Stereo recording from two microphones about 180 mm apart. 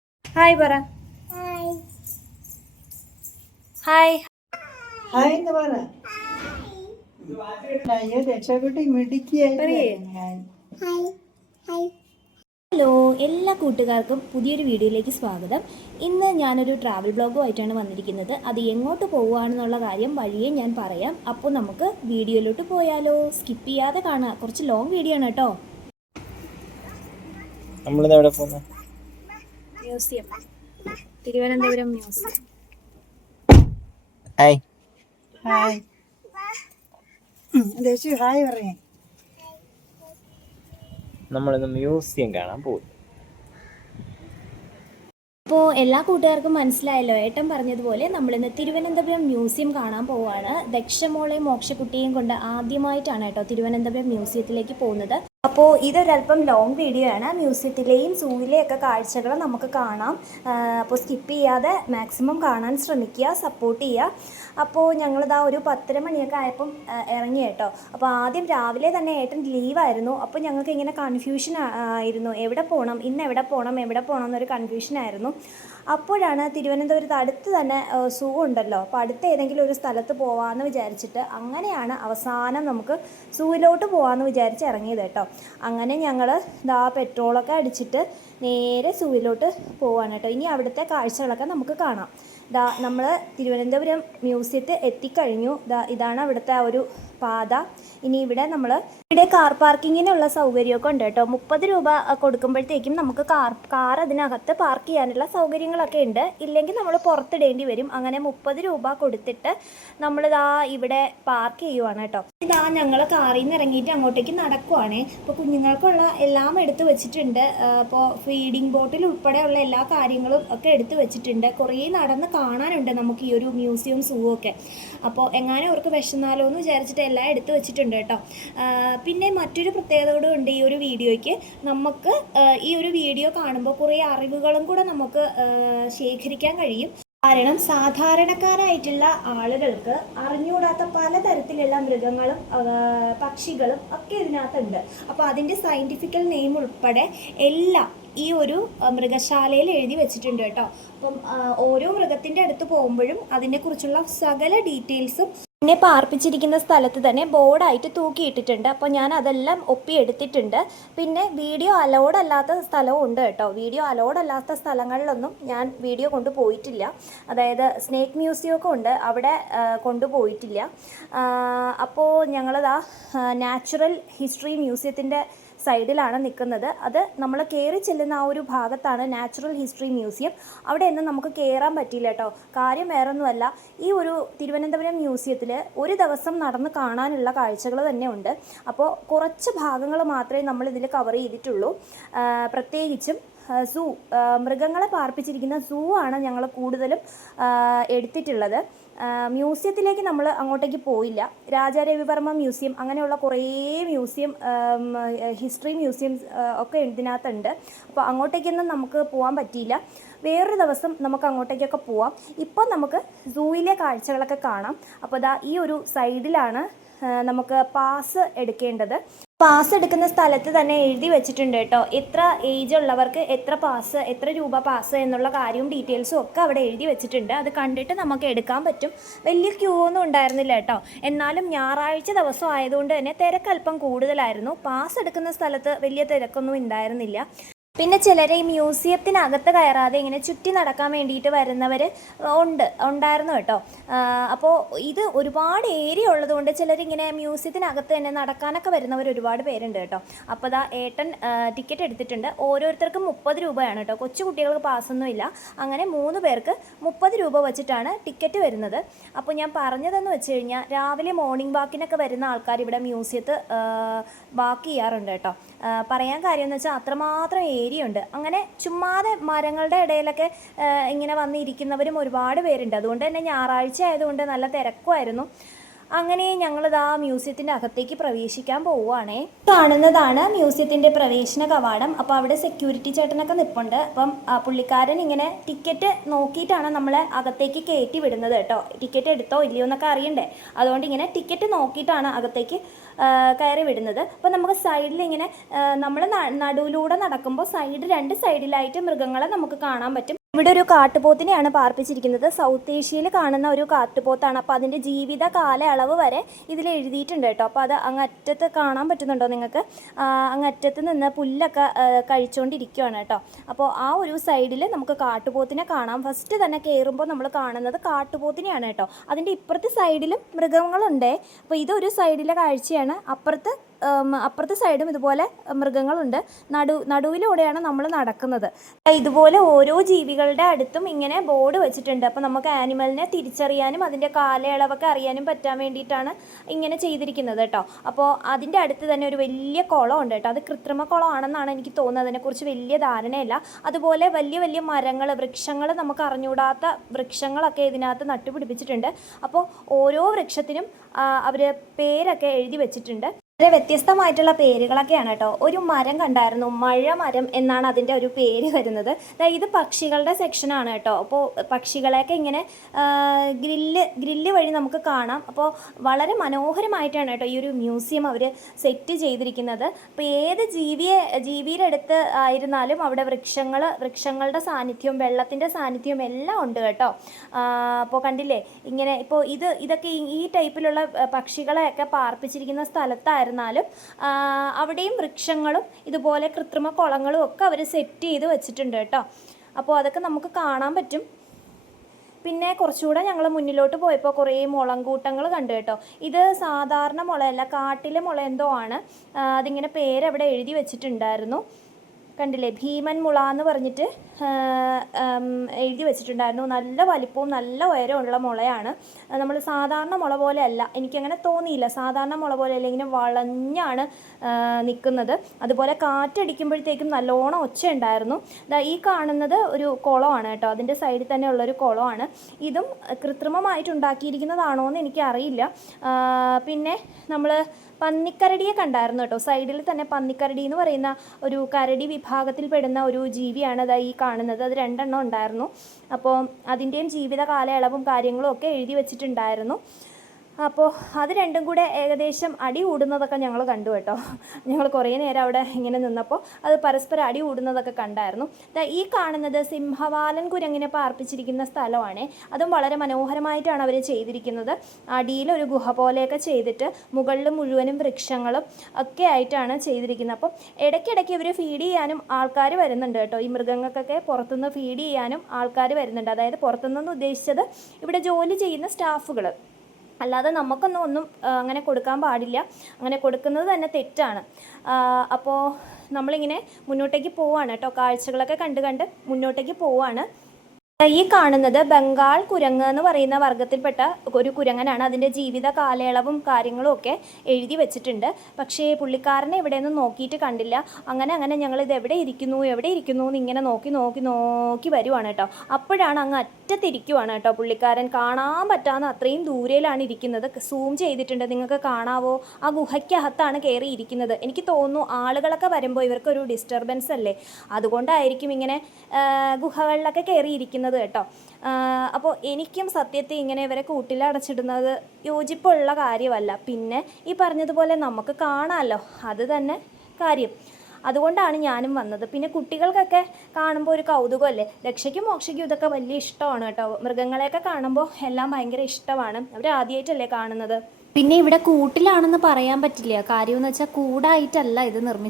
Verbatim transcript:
Hi പറ. Hi hi എന്ന് പറ. രക്ഷപ്പെട്ട് മിടിക്കുകയായി. ഹലോ, എല്ലാ കൂട്ടുകാർക്കും പുതിയൊരു വീഡിയോയിലേക്ക് സ്വാഗതം. ഇന്ന് ഞാനൊരു ട്രാവൽ ബ്ലോഗുമായിട്ടാണ് വന്നിരിക്കുന്നത്. അത് എങ്ങോട്ട് പോവുകയാണെന്നുള്ള കാര്യം വഴിയെ ഞാൻ പറയാം. അപ്പോൾ നമുക്ക് വീഡിയോയിലോട്ട് പോയാലോ? സ്കിപ്പ് ചെയ്യാതെ കാണുക. കുറച്ച് ലോങ് വീഡിയോ ആണ് കേട്ടോ. Museum, Thiruvananthapuram museum. Hi hi ദേശു hi പറയേ. നമ്മളിന്ന് മ്യൂസിയം കാണാൻ പോകും. അപ്പോൾ എല്ലാ കൂട്ടുകാർക്കും മനസ്സിലായല്ലോ, ഏട്ടൻ പറഞ്ഞതുപോലെ നമ്മളിന്ന് തിരുവനന്തപുരം മ്യൂസിയം കാണാൻ പോവുകയാണ്. ദക്ഷമോളെയും മോക്ഷക്കുട്ടിയെയും കൊണ്ട് ആദ്യമായിട്ടാണ് കേട്ടോ തിരുവനന്തപുരം മ്യൂസിയത്തിലേക്ക് പോകുന്നത്. അപ്പോൾ ഇതൊരല്പം ലോങ് വീഡിയോ ആണ്. മ്യൂസിയത്തിലെയും സൂവിലെയും ഒക്കെ കാഴ്ചകൾ നമുക്ക് കാണാം. അപ്പോൾ സ്കിപ്പ് ചെയ്യാതെ മാക്സിമം കാണാൻ ശ്രമിക്കുക, സപ്പോർട്ട് ചെയ്യുക. അപ്പോൾ ഞങ്ങളിതാ ഒരു പത്തര മണിയൊക്കെ ആയപ്പം ഇറങ്ങി കേട്ടോ. അപ്പോൾ ആദ്യം രാവിലെ തന്നെ ഏട്ടൻ ലീവായിരുന്നു. അപ്പോൾ ഞങ്ങൾക്ക് ഇങ്ങനെ കൺഫ്യൂഷൻ ആയിരുന്നു, എവിടെ പോകണം, ഇന്ന് എവിടെ പോകണം എവിടെ പോകണം എന്നൊരു കൺഫ്യൂഷനായിരുന്നു. അപ്പോഴാണ് തിരുവനന്തപുരത്ത് അടുത്ത് തന്നെ സൂ ഉണ്ടല്ലോ, അപ്പോൾ അടുത്ത് ഏതെങ്കിലും ഒരു സ്ഥലത്ത് പോകാമെന്ന് വിചാരിച്ചിട്ട് അങ്ങനെയാണ് അവസാനം നമുക്ക് സൂവിലോട്ട് പോകാമെന്ന് വിചാരിച്ച് ഇറങ്ങിയത് കേട്ടോ. അങ്ങനെ ഞങ്ങൾ ഇതാ പെട്രോളൊക്കെ അടിച്ചിട്ട് നേരെ സൂവിലോട്ട് പോവാണ് കേട്ടോ. ഇനി അവിടുത്തെ കാഴ്ചകളൊക്കെ നമുക്ക് കാണാം. ഇതാ നമ്മൾ തിരുവനന്തപുരം മ്യൂസിയത്തിൽ എത്തിക്കഴിഞ്ഞു. ഇതാ ഇതാണ് അവിടുത്തെ ആ ഒരു പാത. ഇനി ഇവിടെ നമ്മൾ ഇവിടെ കാർ പാർക്കിങ്ങിനുള്ള സൗകര്യമൊക്കെ ഉണ്ട് കേട്ടോ. മുപ്പത് രൂപ കൊടുക്കുമ്പോഴത്തേക്കും നമുക്ക് കാർ കാർ അതിനകത്ത് പാർക്ക് ചെയ്യാനുള്ള സൗകര്യങ്ങളൊക്കെ ഉണ്ട്. ഇല്ലെങ്കിൽ നമ്മൾ പുറത്തിടേണ്ടി വരും. അങ്ങനെ മുപ്പത് രൂപ കൊടുത്തിട്ട് നമ്മളിതാ ഇവിടെ പാർക്ക് ചെയ്യുവാണ് കേട്ടോ. ഇതാ ഞങ്ങൾ കാറിൽ നിന്ന് ഇറങ്ങിയിട്ട് അങ്ങോട്ടേക്ക് നടക്കുവാണേ. അപ്പോൾ കുഞ്ഞുങ്ങൾക്കുള്ള എല്ലാം എടുത്ത് വെച്ചിട്ടുണ്ട്. അപ്പോൾ ഫീഡിങ് ബോട്ടിൽ ഉൾപ്പെടെയുള്ള എല്ലാ കാര്യങ്ങളും ഒക്കെ എടുത്ത് വെച്ചിട്ടുണ്ട്. കുറേ നടന്ന് കാണാനുണ്ട് നമുക്ക് ഈ ഒരു മ്യൂസിയം സൂ ഒക്കെ. അപ്പോൾ എങ്ങാനും അവർക്ക് വിശന്നാലോ എന്ന് വിചാരിച്ചിട്ട് എല്ലാം എടുത്ത് വെച്ചിട്ടുണ്ട് കേട്ടോ. പിന്നെ മറ്റൊരു പ്രത്യേകത കൂടെ ഉണ്ട് ഈ ഒരു വീഡിയോയ്ക്ക്. നമുക്ക് ഈ ഒരു വീഡിയോ കാണുമ്പോൾ കുറേ അറിവുകളും കൂടെ നമുക്ക് ശേഖരിക്കാൻ കഴിയും. കാരണം സാധാരണക്കാരായിട്ടുള്ള ആളുകൾക്ക് അറിഞ്ഞുകൂടാത്ത പലതരത്തിലുള്ള മൃഗങ്ങളും പക്ഷികളും ഒക്കെ ഇതിനകത്തുണ്ട്. അപ്പോൾ അതിൻ്റെ സയൻറ്റിഫിക്കൽ നെയിം ഉൾപ്പെടെ എല്ലാം ഈ ഒരു മൃഗശാലയിൽ എഴുതി വെച്ചിട്ടുണ്ട് കേട്ടോ. അപ്പം ഓരോ മൃഗത്തിൻ്റെ അടുത്ത് പോകുമ്പോഴും അതിനെക്കുറിച്ചുള്ള സകല ഡീറ്റെയിൽസും എന്നെ പാർപ്പിച്ചിരിക്കുന്ന സ്ഥലത്ത് തന്നെ ബോർഡായിട്ട് തൂക്കിയിട്ടിട്ടുണ്ട്. അപ്പോൾ ഞാൻ അതെല്ലാം ഒപ്പിയെടുത്തിട്ടുണ്ട്. പിന്നെ വീഡിയോ അലൗഡ് അല്ലാത്ത സ്ഥലവും ഉണ്ട് കേട്ടോ. വീഡിയോ അലൗഡ് അല്ലാത്ത സ്ഥലങ്ങളിലൊന്നും ഞാൻ വീഡിയോ കൊണ്ടുപോയിട്ടില്ല. അതായത് സ്നേക്ക് മ്യൂസിയമൊക്കെ ഉണ്ട്, അവിടെ കൊണ്ടുപോയിട്ടില്ല. അപ്പോൾ ഞങ്ങളിതാ നാച്ചുറൽ ഹിസ്റ്ററി മ്യൂസിയത്തിൻ്റെ സൈഡിലാണ് നിൽക്കുന്നത്. അത് നമ്മൾ കയറി ചെല്ലുന്ന ആ ഒരു ഭാഗത്താണ് നാച്ചുറൽ ഹിസ്റ്ററി മ്യൂസിയം. അവിടെ ഒന്നും നമുക്ക് കയറാൻ പറ്റില്ല കേട്ടോ. കാര്യം വേറൊന്നുമല്ല, ഈ ഒരു തിരുവനന്തപുരം മ്യൂസിയത്തിൽ ഒരു ദിവസം നടന്ന് കാണാനുള്ള കാഴ്ചകൾ തന്നെ ഉണ്ട്. അപ്പോൾ കുറച്ച് ഭാഗങ്ങൾ മാത്രമേ നമ്മളിതിൽ കവർ ചെയ്തിട്ടുള്ളൂ. പ്രത്യേകിച്ചും സൂ, മൃഗങ്ങളെ പാർപ്പിച്ചിരിക്കുന്ന സൂ ആണ് ഞങ്ങൾ കൂടുതലും എടുത്തിട്ടുള്ളത്. മ്യൂസിയത്തിലേക്ക് നമ്മൾ അങ്ങോട്ടേക്ക് പോയില്ല. രാജാ രവിവർമ്മ മ്യൂസിയം അങ്ങനെയുള്ള കുറേ മ്യൂസിയം, ഹിസ്റ്ററി മ്യൂസിയംസ് ഒക്കെ ഇതിനകത്തുണ്ട്. അപ്പോൾ അങ്ങോട്ടേക്കൊന്നും നമുക്ക് പോകാൻ പറ്റിയില്ല. വേറൊരു ദിവസം നമുക്ക് അങ്ങോട്ടേക്കൊക്കെ പോവാം. ഇപ്പോൾ നമുക്ക് സൂവിലെ കാഴ്ചകളൊക്കെ കാണാം. അപ്പോൾ ദാ ഈ ഒരു സൈഡിലാണ് നമുക്ക് പാസ് എടുക്കേണ്ടത്. പാസ് എടുക്കുന്ന സ്ഥലത്ത് തന്നെ എഴുതി വെച്ചിട്ടുണ്ട് കേട്ടോ. എത്ര ഏജ് ഉള്ളവർക്ക് എത്ര പാസ്, എത്ര രൂപ പാസ് എന്നുള്ള കാര്യവും ഡീറ്റെയിൽസും ഒക്കെ അവിടെ എഴുതി വെച്ചിട്ടുണ്ട്. അത് കണ്ടിട്ട് നമുക്ക് എടുക്കാൻ പറ്റും. വലിയ ക്യൂ ഒന്നും ഉണ്ടായിരുന്നില്ല കേട്ടോ. എന്നാലും ഞായറാഴ്ച ദിവസം ആയതുകൊണ്ട് തന്നെ തിരക്കല്പം കൂടുതലായിരുന്നു. പാസ് എടുക്കുന്ന സ്ഥലത്ത് വലിയ തിരക്കൊന്നും ഉണ്ടായിരുന്നില്ല. പിന്നെ ചിലർ ഈ മ്യൂസിയത്തിനകത്ത് കയറാതെ ഇങ്ങനെ ചുറ്റി നടക്കാൻ വേണ്ടിയിട്ട് വരുന്നവർ ഉണ്ട് ഉണ്ടായിരുന്നു കേട്ടോ. അപ്പോൾ ഇത് ഒരുപാട് ഏരിയ ഉള്ളതുകൊണ്ട് ചിലരിങ്ങനെ മ്യൂസിയത്തിനകത്ത് തന്നെ നടക്കാനൊക്കെ വരുന്നവർ ഒരുപാട് പേരുണ്ട് കേട്ടോ. അപ്പോൾ ദാ ഏട്ടൻ ടിക്കറ്റ് എടുത്തിട്ടുണ്ട്. ഓരോരുത്തർക്കും മുപ്പത് രൂപയാണ് കേട്ടോ. കൊച്ചു കുട്ടികൾക്ക് പാസ്സൊന്നുമില്ല. അങ്ങനെ മൂന്ന് പേർക്ക് മുപ്പത് രൂപ വെച്ചിട്ടാണ് ടിക്കറ്റ് വരുന്നത്. അപ്പോൾ ഞാൻ പറഞ്ഞതെന്ന് വെച്ച് കഴിഞ്ഞാൽ രാവിലെ മോർണിംഗ് വാക്കിനൊക്കെ വരുന്ന ആൾക്കാർ ഇവിടെ മ്യൂസിയത്ത് വാക്ക് ചെയ്യാറുണ്ട് കേട്ടോ. പറയാൻ കാര്യം എന്ന് വെച്ചാൽ അത്രമാത്രം ഏരിയ ഉണ്ട്. അങ്ങനെ ചുമ്മാതെ മരങ്ങളുടെ ഇടയിലൊക്കെ ഇങ്ങനെ വന്നിരിക്കുന്നവരും ഒരുപാട് പേരുണ്ട്. അതുകൊണ്ട് തന്നെ ഞായറാഴ്ച ആയതുകൊണ്ട് നല്ല തിരക്കുമായിരുന്നു. അങ്ങനെ ഞങ്ങളിത് ആ മ്യൂസിയത്തിൻ്റെ അകത്തേക്ക് പ്രവേശിക്കാൻ പോവുകയാണേ. കാണുന്നതാണ് മ്യൂസിയത്തിൻ്റെ പ്രവേശന കവാടം. അപ്പോൾ അവിടെ സെക്യൂരിറ്റി ചേട്ടനൊക്കെ നിൽപ്പുണ്ട്. അപ്പം പുള്ളിക്കാരൻ ഇങ്ങനെ ടിക്കറ്റ് നോക്കിയിട്ടാണ് നമ്മളെ അകത്തേക്ക് കയറ്റി വിടുന്നത് കേട്ടോ. ടിക്കറ്റ് എടുത്തോ ഇല്ലയോ എന്നൊക്കെ അറിയണ്ടേ, അതുകൊണ്ട് ഇങ്ങനെ ടിക്കറ്റ് നോക്കിയിട്ടാണ് അകത്തേക്ക് കയറി വിടുന്നത്. അപ്പോൾ നമുക്ക് സൈഡിൽ ഇങ്ങനെ നമ്മൾ നടുവിലൂടെ നടക്കുമ്പോൾ സൈഡ് രണ്ട് സൈഡിലായിട്ട് മൃഗങ്ങളെ നമുക്ക് കാണാൻ പറ്റും. ഇവിടെ ഒരു കാട്ടുപോത്തിനെയാണ് പാർപ്പിച്ചിരിക്കുന്നത്. സൗത്ത് ഏഷ്യയിൽ കാണുന്ന ഒരു കാട്ടുപോത്താണ്. അപ്പോൾ അതിൻ്റെ ജീവിത കാലയളവ് വരെ ഇതിൽ എഴുതിയിട്ടുണ്ട് കേട്ടോ. അപ്പോൾ അത് അങ്ങറ്റത്ത് കാണാൻ പറ്റുന്നുണ്ടോ നിങ്ങൾക്ക്? അങ്ങറ്റത്ത് നിന്ന് പുല്ലൊക്കെ കഴിച്ചുകൊണ്ടിരിക്കുകയാണ് കേട്ടോ. അപ്പോൾ ആ ഒരു സൈഡിൽ നമുക്ക് കാട്ടുപോത്തിനെ കാണാം. ഫസ്റ്റ് തന്നെ കയറുമ്പോൾ നമ്മൾ കാണുന്നത് കാട്ടുപോത്തിനെയാണ് കേട്ടോ. അതിൻ്റെ ഇപ്പുറത്തെ സൈഡിലും മൃഗങ്ങളുണ്ട്. അപ്പോൾ ഇതൊരു സൈഡിലെ കാഴ്ചയാണ്. അപ്പുറത്ത് അപ്പുറത്തെ സൈഡും ഇതുപോലെ മൃഗങ്ങളുണ്ട്. നടു നടുവിലൂടെയാണ് നമ്മൾ നടക്കുന്നത്. ഇതുപോലെ ഓരോ ജീവികളുടെ അടുത്തും ഇങ്ങനെ ബോർഡ് വെച്ചിട്ടുണ്ട്. അപ്പോൾ നമുക്ക് ആനിമലിനെ തിരിച്ചറിയാനും അതിൻ്റെ കാലയളവൊക്കെ അറിയാനും പറ്റാൻ വേണ്ടിയിട്ടാണ് ഇങ്ങനെ ചെയ്തിരിക്കുന്നത് കേട്ടോ. അപ്പോൾ അതിൻ്റെ അടുത്ത് തന്നെ ഒരു വലിയ കുളം ഉണ്ട് കേട്ടോ. അത് കൃത്രിമ കുളമാണെന്നാണ് എനിക്ക് തോന്നുന്നത്. അതിനെക്കുറിച്ച് വലിയ ധാരണയില്ല. അതുപോലെ വലിയ വലിയ മരങ്ങൾ, വൃക്ഷങ്ങൾ, നമുക്ക് അറിഞ്ഞുകൂടാത്ത വൃക്ഷങ്ങളൊക്കെ ഇതിനകത്ത് നട്ടുപിടിപ്പിച്ചിട്ടുണ്ട്. അപ്പോൾ ഓരോ വൃക്ഷത്തിനും അവർ പേരൊക്കെ എഴുതി വെച്ചിട്ടുണ്ട്. വളരെ വ്യത്യസ്തമായിട്ടുള്ള പേരുകളൊക്കെയാണ് കേട്ടോ. ഒരു മരം കണ്ടായിരുന്നു, മഴ മരം എന്നാണ് അതിൻ്റെ ഒരു പേര് വരുന്നത്. ഇത് പക്ഷികളുടെ സെക്ഷനാണ് കേട്ടോ. അപ്പോൾ പക്ഷികളെയൊക്കെ ഇങ്ങനെ ഗ്രില്ല് ഗ്രില്ല് വഴി നമുക്ക് കാണാം. അപ്പോൾ വളരെ മനോഹരമായിട്ടാണ് കേട്ടോ ഈ ഒരു മ്യൂസിയം അവർ സെറ്റ് ചെയ്തിരിക്കുന്നത്. അപ്പോൾ ഏത് ജീവിയെ ജീവിയുടെ അടുത്ത് ആയിരുന്നാലും അവിടെ വൃക്ഷങ്ങൾ വൃക്ഷങ്ങളുടെ സാന്നിധ്യവും വെള്ളത്തിൻ്റെ സാന്നിധ്യവും എല്ലാം ഉണ്ട് കേട്ടോ. അപ്പോൾ കണ്ടില്ലേ ഇങ്ങനെ. ഇപ്പോൾ ഇത് ഇതൊക്കെ ഈ ടൈപ്പിലുള്ള പക്ഷികളെയൊക്കെ പാർപ്പിച്ചിരിക്കുന്ന സ്ഥലത്തായിരുന്നു ും അവിടെയും വൃക്ഷങ്ങളും ഇതുപോലെ കൃത്രിമ കുളങ്ങളും ഒക്കെ അവർ സെറ്റ് ചെയ്ത് വെച്ചിട്ടുണ്ട് കേട്ടോ. അപ്പോൾ അതൊക്കെ നമുക്ക് കാണാൻ പറ്റും. പിന്നെ കുറച്ചുകൂടെ ഞങ്ങൾ മുന്നിലോട്ട് പോയപ്പോൾ കുറേ മുളങ്കൂട്ടങ്ങൾ കണ്ടു കേട്ടോ. ഇത് സാധാരണ മുളയല്ല, കാട്ടിലെ മുള എന്തോ ആണ്. അതിങ്ങനെ പേരവിടെ എഴുതി വെച്ചിട്ടുണ്ടായിരുന്നു. കണ്ടില്ലേ, ഭീമൻ മുള എന്ന് പറഞ്ഞിട്ട് എഴുതി വെച്ചിട്ടുണ്ടായിരുന്നു. നല്ല വലിപ്പവും നല്ല ഉയരമുള്ള മുളയാണ്. നമ്മൾ സാധാരണ മുള പോലെ അല്ല, എനിക്കങ്ങനെ തോന്നിയില്ല. സാധാരണ മുള പോലെ അല്ല, ഇങ്ങനെ വളഞ്ഞാണ് നിൽക്കുന്നത്. അതുപോലെ കാറ്റടിക്കുമ്പോഴത്തേക്കും നല്ലോണം ഒച്ച ഉണ്ടായിരുന്നു. ഈ കാണുന്നത് ഒരു കുളമാണ് കേട്ടോ. അതിൻ്റെ സൈഡിൽ തന്നെ ഉള്ളൊരു കുളമാണ്. ഇതും കൃത്രിമമായിട്ടുണ്ടാക്കിയിരിക്കുന്നതാണോ എന്ന് എനിക്കറിയില്ല. പിന്നെ നമ്മൾ പന്നിക്കരടിയെ കണ്ടായിരുന്നു കേട്ടോ. സൈഡിൽ തന്നെ പന്നിക്കരടി എന്ന് പറയുന്ന ഒരു കരടി വിഭാഗത്തിൽപ്പെടുന്ന ഒരു ജീവിയാണ് അതാ ഈ കാണുന്നത്. അത് രണ്ടെണ്ണം ഉണ്ടായിരുന്നു. അപ്പോൾ അതിൻ്റെയും ജീവിത കാലയളവും കാര്യങ്ങളും ഒക്കെ എഴുതി വെച്ചിട്ടുണ്ടായിരുന്നു. അപ്പോൾ അത് രണ്ടും കൂടെ ഏകദേശം അടി കൂടുന്നതൊക്കെ ഞങ്ങൾ കണ്ടു കേട്ടോ. ഞങ്ങൾ കുറേ നേരം അവിടെ ഇങ്ങനെ നിന്നപ്പോൾ അത് പരസ്പരം അടി കൂടുന്നതൊക്കെ കണ്ടായിരുന്നു. ഈ കാണുന്നത് സിംഹവാലൻ കുരങ്ങിനെ പാർപ്പിച്ചിരിക്കുന്ന സ്ഥലമാണ്. അതും വളരെ മനോഹരമായിട്ടാണ് അവർ ചെയ്തിരിക്കുന്നത്. അടിയിലൊരു ഗുഹ പോലെയൊക്കെ ചെയ്തിട്ട് മുകളിൽ മുഴുവനും വൃക്ഷങ്ങളും ഒക്കെ ആയിട്ടാണ് ചെയ്തിരിക്കുന്നത്. അപ്പം ഇടയ്ക്കിടയ്ക്ക് ഇവർ ഫീഡ് ചെയ്യാനും ആൾക്കാർ വരുന്നുണ്ട് കേട്ടോ. ഈ മൃഗങ്ങൾക്കൊക്കെ പുറത്തുനിന്ന് ഫീഡ് ചെയ്യാനും ആൾക്കാർ വരുന്നുണ്ട്. അതായത് പുറത്തുനിന്ന് ഉദ്ദേശിച്ചത് ഇവിടെ ജോലി ചെയ്യുന്ന സ്റ്റാഫുകൾ, അല്ലാതെ നമുക്കൊന്നും ഒന്നും അങ്ങനെ കൊടുക്കാൻ പാടില്ല. അങ്ങനെ കൊടുക്കുന്നത് തന്നെ തെറ്റാണ്. അപ്പോൾ നമ്മളിങ്ങനെ മുന്നോട്ടേക്ക് പോവുകയാണ് കേട്ടോ. കാഴ്ചകളൊക്കെ കണ്ട് കണ്ട് മുന്നോട്ടേക്ക് പോവുകയാണ്. ഈ കാണുന്നത് ബംഗാൾ കുരങ്ങ് എന്ന് പറയുന്ന വർഗ്ഗത്തിൽപ്പെട്ട ഒരു കുരങ്ങനാണ്. അതിൻ്റെ ജീവിത കാലയളവും കാര്യങ്ങളും ഒക്കെ എഴുതി വെച്ചിട്ടുണ്ട്. പക്ഷേ പുള്ളിക്കാരനെ എവിടെയൊന്നും നോക്കിയിട്ട് കണ്ടില്ല. അങ്ങനെ അങ്ങനെ ഞങ്ങളിത് എവിടെ ഇരിക്കുന്നു എവിടെ ഇരിക്കുന്നു എന്ന് ഇങ്ങനെ നോക്കി നോക്കി നോക്കി വരുവാണ് കേട്ടോ. അപ്പോഴാണ് അങ്ങ് അറ്റത്തിരിക്കുവാണ് കേട്ടോ പുള്ളിക്കാരൻ. കാണാൻ പറ്റാവുന്ന അത്രയും ദൂരയിലാണ് ഇരിക്കുന്നത്. സൂം ചെയ്തിട്ടുണ്ട്, നിങ്ങൾക്ക് കാണാവോ? ആ ഗുഹയ്ക്കകത്താണ് കയറി ഇരിക്കുന്നത്. എനിക്ക് തോന്നുന്നു ആളുകളൊക്കെ വരുമ്പോൾ ഇവർക്കൊരു ഡിസ്റ്റർബൻസ് അല്ലേ, അതുകൊണ്ടായിരിക്കും ഇങ്ങനെ ഗുഹകളിലൊക്കെ കയറിയിരിക്കുന്നത് കേട്ടോ. അപ്പോൾ എനിക്കും സത്യത്തിൽ ഇങ്ങനെ ഇവരെ കൂട്ടിലടച്ചിടുന്നത് യോജിപ്പുള്ള കാര്യമല്ല. പിന്നെ ഈ പറഞ്ഞതുപോലെ നമുക്ക് കാണാമല്ലോ, അത് തന്നെ കാര്യം. അതുകൊണ്ടാണ് ഞാനും വന്നത്. പിന്നെ കുട്ടികൾക്കൊക്കെ കാണുമ്പോൾ ഒരു കൗതുകമല്ലേ. രക്ഷയ്ക്കും മോക്ഷയ്ക്കും ഇതൊക്കെ വലിയ ഇഷ്ടമാണ് കേട്ടോ. മൃഗങ്ങളെയൊക്കെ കാണുമ്പോൾ എല്ലാം ഭയങ്കര ഇഷ്ടമാണ്. അവർ ആദ്യമായിട്ടല്ലേ കാണുന്നത്. പിന്നെ ഇവിടെ കൂട്ടിലാണെന്ന് പറയാൻ പറ്റില്ല. കാര്യമെന്ന് വെച്ചാൽ കൂടായിട്ടല്ല ഇത് നിർമ്മിച്ചത്.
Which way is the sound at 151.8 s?
55° right (ahead or behind).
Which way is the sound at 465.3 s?
10° right (ahead or behind).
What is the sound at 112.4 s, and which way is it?
A woman's voice, 45° right (ahead or behind).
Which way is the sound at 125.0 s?
50° right (ahead or behind).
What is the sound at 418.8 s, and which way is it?
A woman's voice, 10° right (ahead or behind).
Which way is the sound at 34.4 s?
25° left (ahead or behind).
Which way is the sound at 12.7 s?
30° right (ahead or behind).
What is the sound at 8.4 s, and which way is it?
A woman's voice, 20° right (ahead or behind).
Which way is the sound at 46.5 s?
30° right (ahead or behind).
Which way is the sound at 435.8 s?
5° right (ahead or behind).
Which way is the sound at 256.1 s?
15° right (ahead or behind).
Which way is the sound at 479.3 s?
20° right (ahead or behind).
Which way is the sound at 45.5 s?
25° right (ahead or behind).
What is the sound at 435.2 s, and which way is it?
Speech, 10° left (ahead or behind).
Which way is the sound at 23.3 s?
25° right (ahead or behind).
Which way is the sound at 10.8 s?
20° left (ahead or behind).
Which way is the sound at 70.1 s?
10° right (ahead or behind).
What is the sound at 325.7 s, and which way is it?
A woman's voice, centre (ahead or behind).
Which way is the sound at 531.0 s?
25° right (ahead or behind).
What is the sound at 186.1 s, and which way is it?
A woman's voice, 15° right (ahead or behind).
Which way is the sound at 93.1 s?
20° right (ahead or behind).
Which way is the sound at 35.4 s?
Centre (ahead or behind).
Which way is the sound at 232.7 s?
5° right (ahead or behind).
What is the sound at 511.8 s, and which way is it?
A woman's voice, centre (ahead or behind).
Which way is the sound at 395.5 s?
5° right (ahead or behind).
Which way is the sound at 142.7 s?
45° right (ahead or behind).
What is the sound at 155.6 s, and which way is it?
A woman's voice, 25° right (ahead or behind).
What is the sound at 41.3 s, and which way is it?
Speech, 10° right (ahead or behind).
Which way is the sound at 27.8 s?
10° left (ahead or behind).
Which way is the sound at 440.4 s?
10° right (ahead or behind).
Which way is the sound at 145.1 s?
50° right (ahead or behind).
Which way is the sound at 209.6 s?
15° right (ahead or behind).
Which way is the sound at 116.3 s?
50° right (ahead or behind).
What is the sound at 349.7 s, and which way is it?
Speech, 5° right (ahead or behind).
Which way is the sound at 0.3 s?
Centre (ahead or behind).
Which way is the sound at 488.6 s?
5° right (ahead or behind).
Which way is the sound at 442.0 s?
10° right (ahead or behind).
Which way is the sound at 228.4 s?
20° right (ahead or behind).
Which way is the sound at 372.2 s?
10° right (ahead or behind).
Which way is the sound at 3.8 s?
Centre (ahead or behind).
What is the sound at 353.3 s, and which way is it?
Speech, 20° right (ahead or behind).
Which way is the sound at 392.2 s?
10° right (ahead or behind).